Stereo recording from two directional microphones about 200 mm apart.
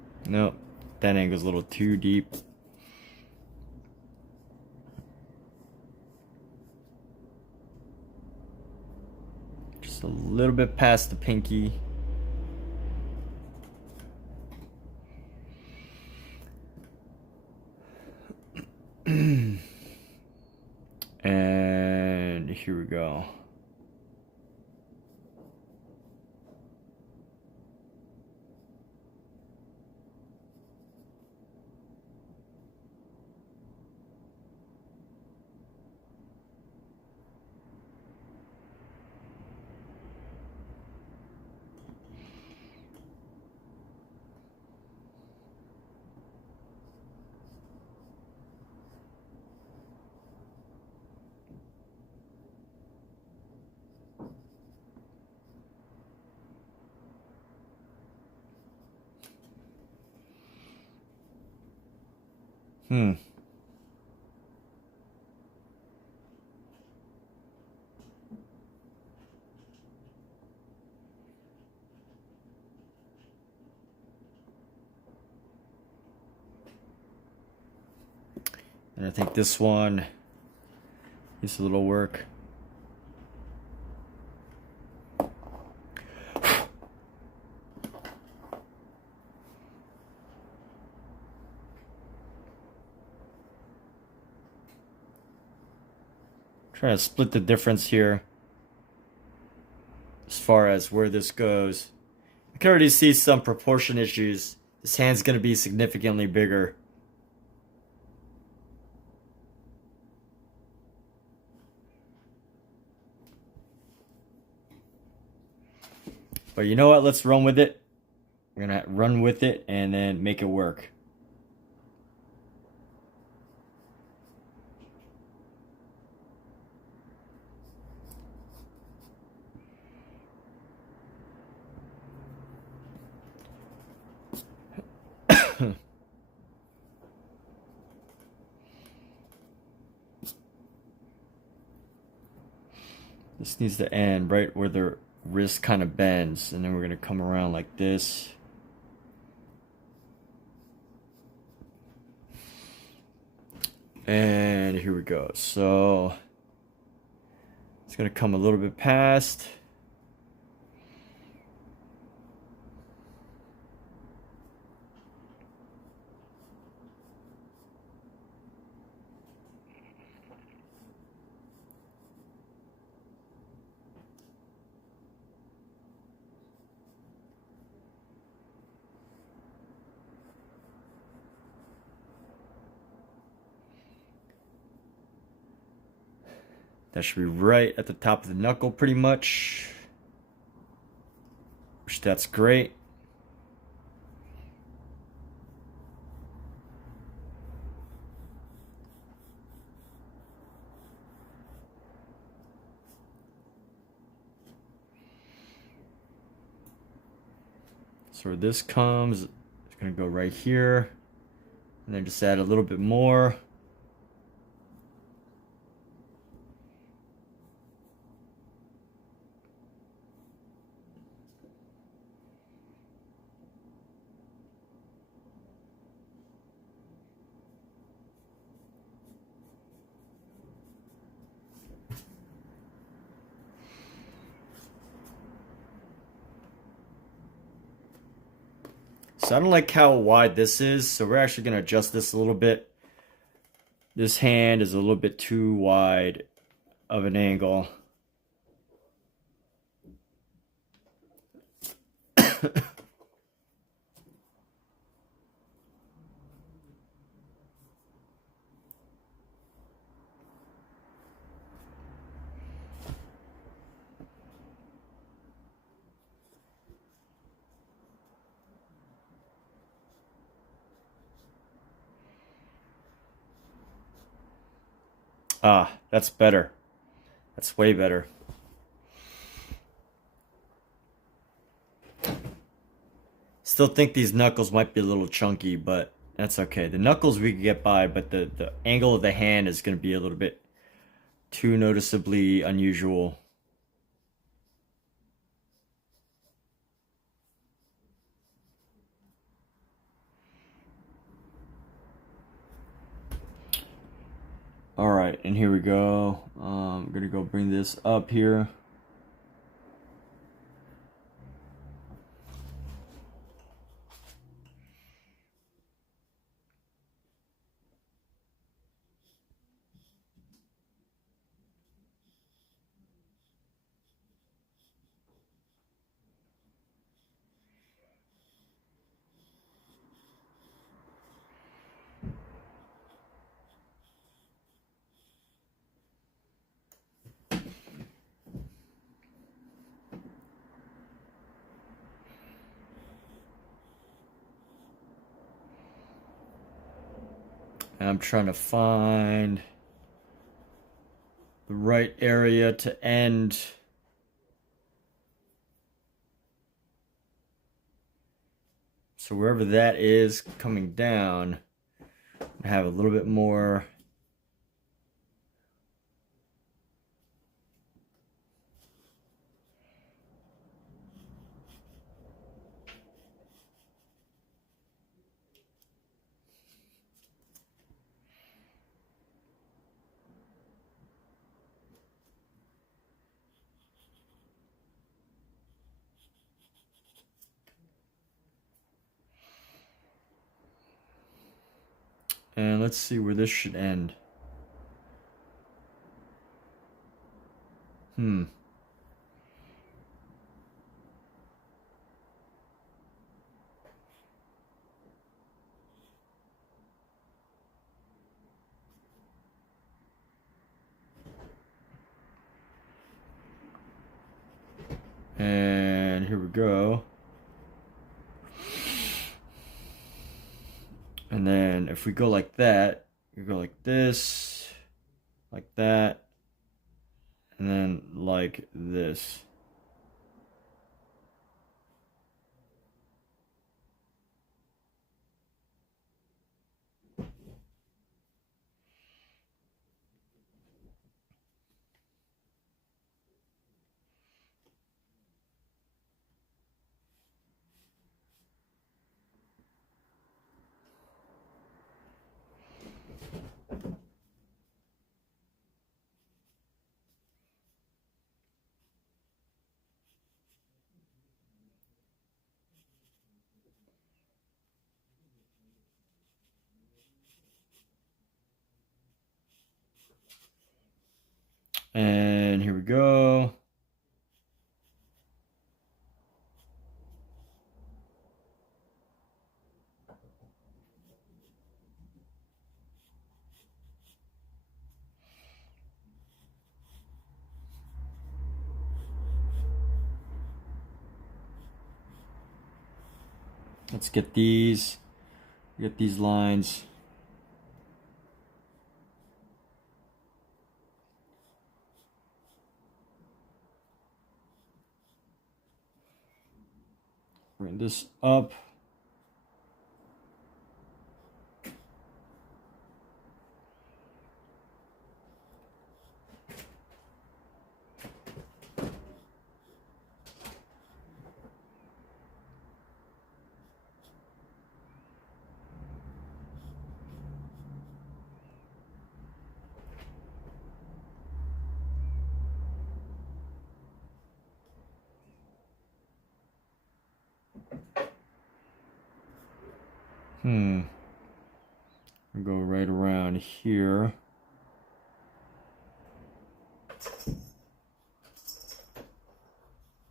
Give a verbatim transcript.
Nope, that angle's a little too deep. Just a little bit past the pinky. And here we go. Hmm. And I think this one needs a little work. Trying to split the difference here as far as where this goes. I can already see some proportion issues. This hand's going to be significantly bigger. But you know what? Let's run with it. We're going to run with it and then make it work. This needs to end right where the wrist kind of bends, and then we're going to come around like this. And here we go. So it's going to come a little bit past. That should be right at the top of the knuckle pretty much. Which that's great. So where this comes, it's gonna go right here. And then just add a little bit more. So I don't like how wide this is, so we're actually going to adjust this a little bit. This hand is a little bit too wide of an angle. Ah, that's better. That's way better. Still think these knuckles might be a little chunky, but that's okay. The knuckles we can get by, but the, the angle of the hand is going to be a little bit too noticeably unusual. All right, and here we go. Um, I'm gonna go bring this up here. And I'm trying to find the right area to end. So wherever that is coming down, I have a little bit more and let's see where this should end. Hmm. And here we go. And then if we go like that, we go like this, like that, and then like this. And here we go. Let's get these, get these lines. Bring this up. Hmm. I'll go right around here.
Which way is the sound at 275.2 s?
45° right (ahead or behind).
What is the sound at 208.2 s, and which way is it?
Speech, 50° right (ahead or behind).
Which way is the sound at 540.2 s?
40° right (ahead or behind).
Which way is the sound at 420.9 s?
45° right (ahead or behind).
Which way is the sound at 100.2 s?
50° right (ahead or behind).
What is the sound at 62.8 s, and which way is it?
Speech, 35° right (ahead or behind).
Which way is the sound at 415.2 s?
50° right (ahead or behind).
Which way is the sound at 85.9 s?
45° right (ahead or behind).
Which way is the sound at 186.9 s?
50° right (ahead or behind).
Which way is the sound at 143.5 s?
40° right (ahead or behind).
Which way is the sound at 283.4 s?
50° right (ahead or behind).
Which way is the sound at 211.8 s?
50° right (ahead or behind).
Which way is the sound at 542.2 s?
45° right (ahead or behind).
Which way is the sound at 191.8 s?
50° right (ahead or behind).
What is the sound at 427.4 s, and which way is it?
Speech, 45° right (ahead or behind).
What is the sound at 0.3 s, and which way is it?
Speech, 45° right (ahead or behind).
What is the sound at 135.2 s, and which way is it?
Cough, 50° right (ahead or behind).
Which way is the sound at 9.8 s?
45° right (ahead or behind).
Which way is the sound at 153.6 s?
45° right (ahead or behind).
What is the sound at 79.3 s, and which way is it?
Speech, 50° right (ahead or behind).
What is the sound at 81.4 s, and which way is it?
Speech, 45° right (ahead or behind).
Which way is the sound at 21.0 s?
45° right (ahead or behind).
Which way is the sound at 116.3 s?
50° right (ahead or behind).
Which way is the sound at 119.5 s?
40° right (ahead or behind).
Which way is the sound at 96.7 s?
40° right (ahead or behind).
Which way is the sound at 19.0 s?
50° right (ahead or behind).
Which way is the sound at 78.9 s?
50° right (ahead or behind).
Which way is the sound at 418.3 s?
50° right (ahead or behind).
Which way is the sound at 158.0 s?
50° right (ahead or behind).